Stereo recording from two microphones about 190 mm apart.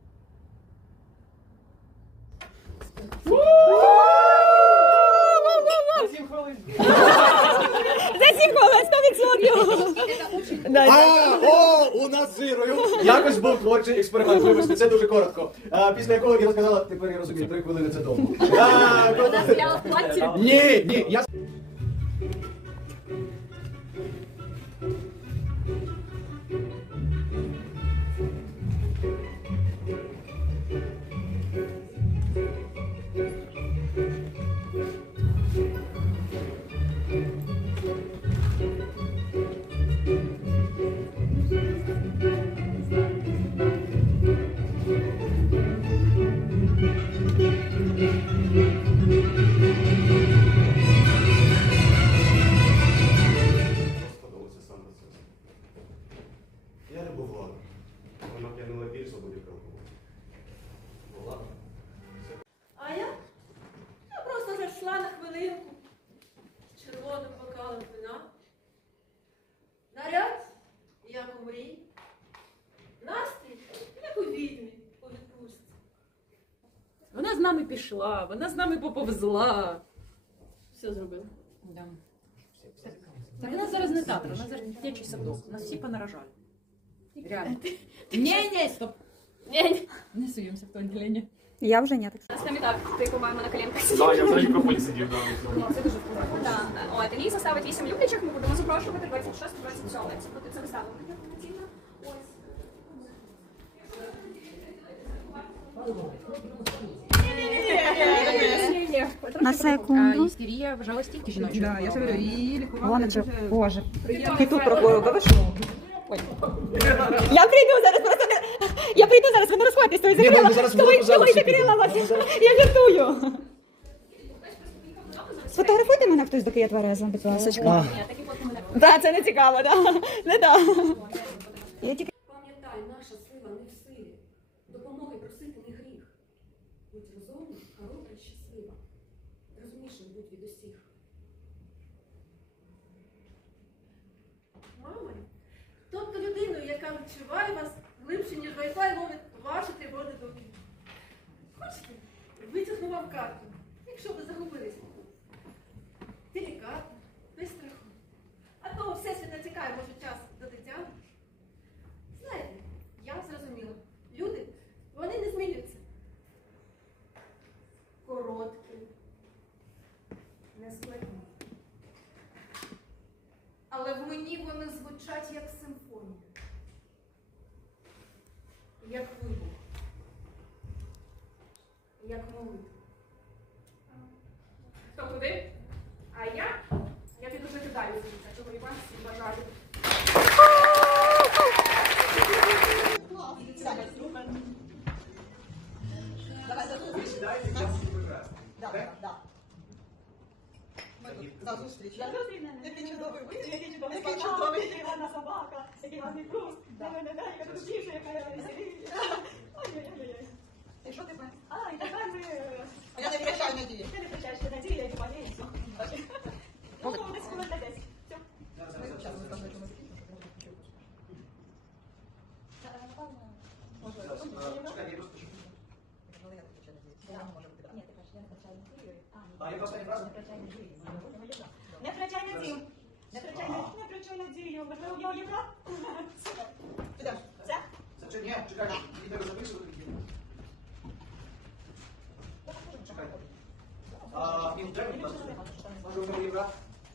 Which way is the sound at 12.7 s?
35° left (ahead or behind).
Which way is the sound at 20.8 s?
10° right (ahead or behind).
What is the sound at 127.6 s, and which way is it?
Speech, 45° left (ahead or behind).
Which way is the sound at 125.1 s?
35° left (ahead or behind).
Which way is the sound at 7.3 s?
30° left (ahead or behind).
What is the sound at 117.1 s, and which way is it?
Speech, 30° left (ahead or behind).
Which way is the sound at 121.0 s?
35° left (ahead or behind).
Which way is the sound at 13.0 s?
Centre (ahead or behind).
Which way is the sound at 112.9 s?
15° left (ahead or behind).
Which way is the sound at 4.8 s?
5° right (ahead or behind).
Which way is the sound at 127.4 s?
70° left (ahead or behind).